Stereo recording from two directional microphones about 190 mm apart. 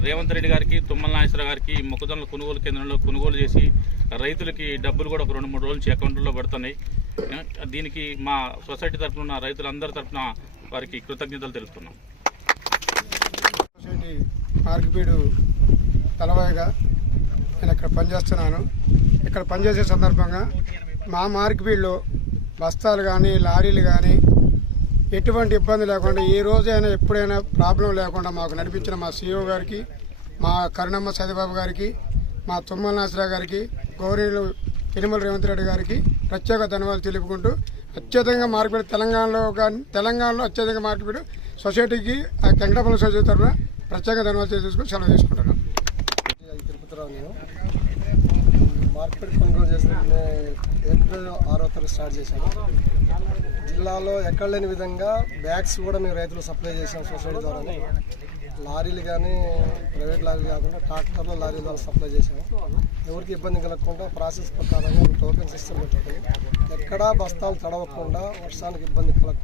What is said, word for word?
రేవంత్ రెడ్డి గారికి తుమ్మల నాగేశ్వరరావు గారికి మొక్కజొన్నల కొనుగోలు కేంద్రంలో కొనుగోలు చేసి రైతులకి డబ్బులు కూడా ఒక రెండు మూడు రోజుల నుంచి అకౌంట్లో పడుతున్నాయి. దీనికి మా సొసైటీ తరఫున ఉన్న రైతులందరి తరఫున వారికి కృతజ్ఞతలు తెలుపుతున్నాం. సొసైటీ ఆర్కిపీడు తలవాయిగా నేను ఇక్కడ పనిచేస్తున్నాను. ఇక్కడ పనిచేసే సందర్భంగా మా మార్కెట్లో బస్తాలు కానీ లారీలు కానీ ఎటువంటి ఇబ్బంది లేకుండా ఏ రోజైనా ఎప్పుడైనా ప్రాబ్లం లేకుండా మాకు నడిపించిన మా సీఈఓ గారికి, మా కరుణమ్మ సైదబాబు గారికి, మా తుమ్మల నాగేశ్వరరావు గారికి, గౌరీలు యనమల రేవంత్ రెడ్డి గారికి ప్రత్యేక ధన్యవాదాలు తెలుపుకుంటూ అత్యధికంగా మార్కెట్ తెలంగాణలో కానీ తెలంగాణలో అత్యధిక మార్కెట్ సొసైటీకి వెంకటపల్లి సొసైటీ తరఫున ప్రత్యేక ధన్యవాదాలు తెలుసుకుని సెలవు తీసుకుంటున్నాను. తిరుపతిరావు నేను మార్కెట్ కొనుగోలు చేసిన ఏప్రిల్ ఆరో తారీఖు స్టార్ట్ చేశాను. జిల్లాలో ఎక్కడ లేని విధంగా బ్యాగ్స్ కూడా మేము రైతులు సప్లై చేసాం సొసైటీ ద్వారానే. లారీలు కానీ ప్రైవేట్ లారీలు కాకుండా ట్రాక్టర్లు లారీల ద్వారా సప్లై చేసాము. ఎవరికి ఇబ్బంది కలగకుండా ప్రాసెస్ ప్రకారంగా టోకెన్ సిస్టమ్ పెట్టుకుంటాం. ఎక్కడా బస్తాలు తడవకుండా వర్షానికి ఇబ్బంది కలగకుండా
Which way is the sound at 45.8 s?
5° left (ahead or behind).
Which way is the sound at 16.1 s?
25° left (ahead or behind).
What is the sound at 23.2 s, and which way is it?
Speech, 5° left (ahead or behind).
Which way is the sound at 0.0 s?
5° left (ahead or behind).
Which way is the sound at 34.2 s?
30° left (ahead or behind).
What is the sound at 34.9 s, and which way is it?
A man's voice, 5° left (ahead or behind).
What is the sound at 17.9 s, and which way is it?
Speech, 5° left (ahead or behind).